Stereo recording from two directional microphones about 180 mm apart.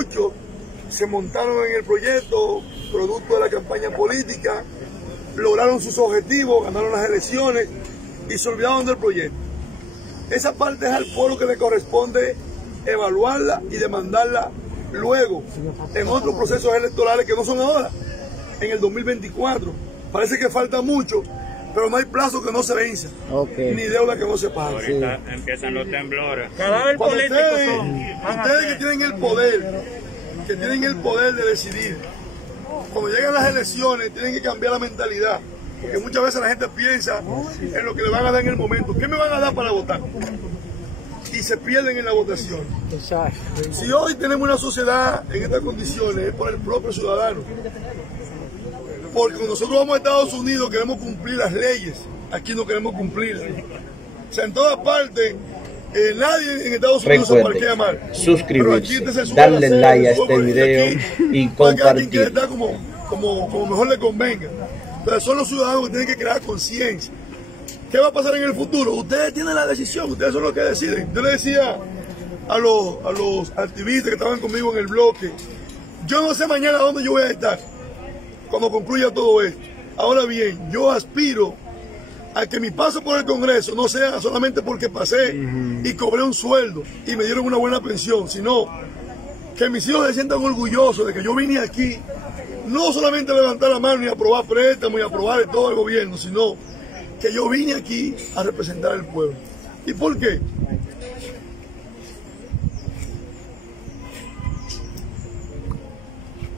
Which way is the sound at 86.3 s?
25° right (ahead or behind).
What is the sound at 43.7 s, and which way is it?
A man's voice, 10° right (ahead or behind).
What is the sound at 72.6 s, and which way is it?
Speech, 15° right (ahead or behind).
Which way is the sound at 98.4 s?
25° right (ahead or behind).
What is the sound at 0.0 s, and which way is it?
A man's voice, 10° right (ahead or behind).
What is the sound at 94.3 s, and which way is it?
Speech, 20° right (ahead or behind).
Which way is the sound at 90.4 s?
30° right (ahead or behind).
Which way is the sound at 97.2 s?
Centre (ahead or behind).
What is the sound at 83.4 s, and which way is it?
A man's voice, 20° right (ahead or behind).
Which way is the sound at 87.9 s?
20° right (ahead or behind).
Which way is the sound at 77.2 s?
Centre (ahead or behind).